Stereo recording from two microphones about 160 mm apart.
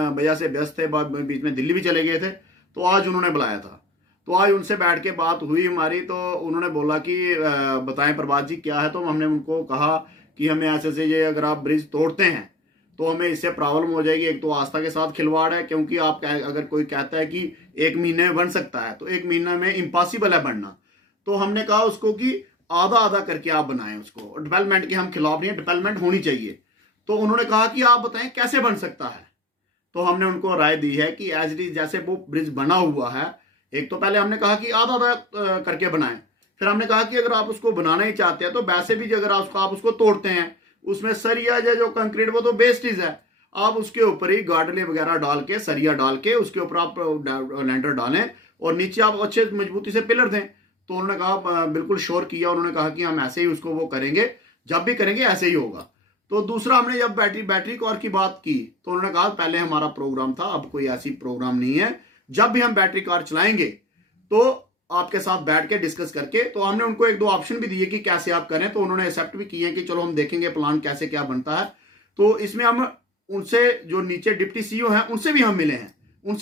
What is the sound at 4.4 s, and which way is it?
Speech, 25° right (ahead or behind).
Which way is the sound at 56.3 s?
20° right (ahead or behind).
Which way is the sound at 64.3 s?
20° right (ahead or behind).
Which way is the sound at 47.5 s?
25° right (ahead or behind).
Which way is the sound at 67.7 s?
30° right (ahead or behind).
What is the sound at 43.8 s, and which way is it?
Speech, 25° right (ahead or behind).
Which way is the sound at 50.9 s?
25° right (ahead or behind).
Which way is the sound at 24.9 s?
30° right (ahead or behind).